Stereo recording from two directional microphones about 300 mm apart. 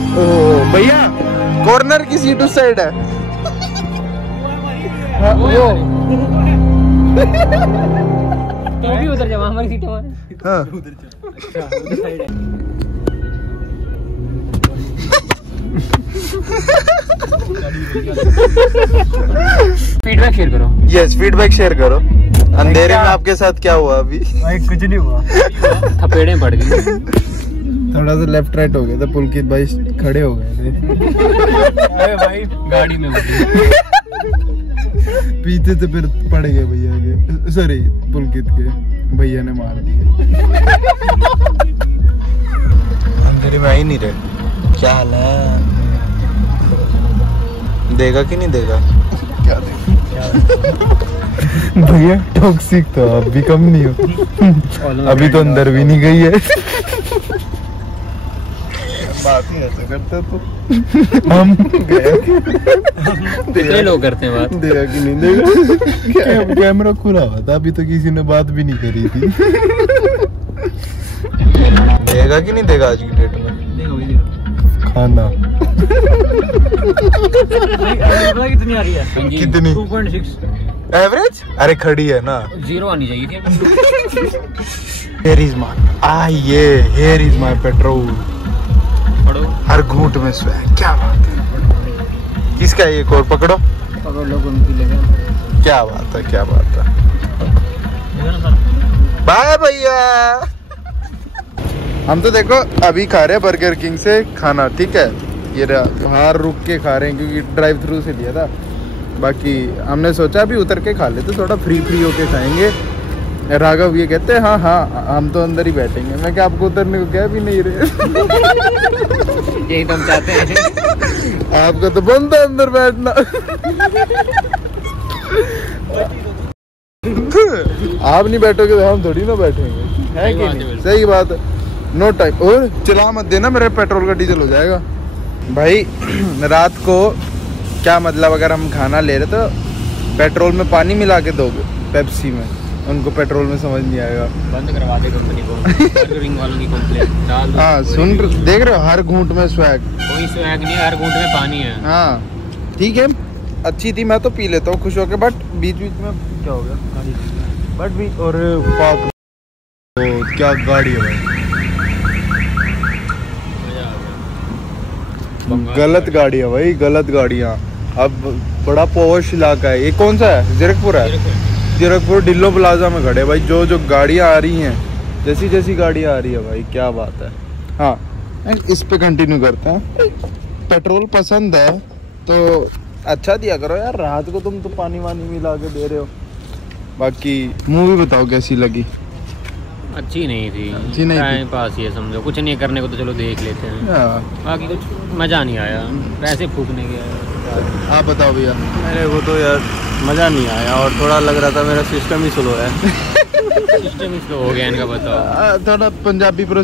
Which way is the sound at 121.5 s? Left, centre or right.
Left.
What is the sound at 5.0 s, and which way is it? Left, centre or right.
Music, centre.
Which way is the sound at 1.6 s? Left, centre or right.
Centre.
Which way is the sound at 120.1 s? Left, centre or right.
Centre.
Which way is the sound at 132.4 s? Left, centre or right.
Centre.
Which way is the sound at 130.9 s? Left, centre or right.
Centre.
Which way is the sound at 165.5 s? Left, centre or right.
Centre.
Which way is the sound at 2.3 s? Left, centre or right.
Left.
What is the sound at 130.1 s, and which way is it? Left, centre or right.
Speech, centre.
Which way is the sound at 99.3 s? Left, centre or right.
Centre.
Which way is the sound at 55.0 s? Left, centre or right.
Centre.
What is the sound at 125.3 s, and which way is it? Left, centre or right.
Wheeze, centre.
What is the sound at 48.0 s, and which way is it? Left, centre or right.
A man's voice, centre.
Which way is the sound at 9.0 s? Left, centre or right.
Centre.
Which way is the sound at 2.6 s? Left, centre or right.
Centre.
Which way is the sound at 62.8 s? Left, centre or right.
Centre.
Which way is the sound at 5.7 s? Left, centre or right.
Centre.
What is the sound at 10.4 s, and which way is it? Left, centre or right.
Speech, centre.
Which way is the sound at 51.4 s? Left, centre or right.
Centre.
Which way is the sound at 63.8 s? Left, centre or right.
Left.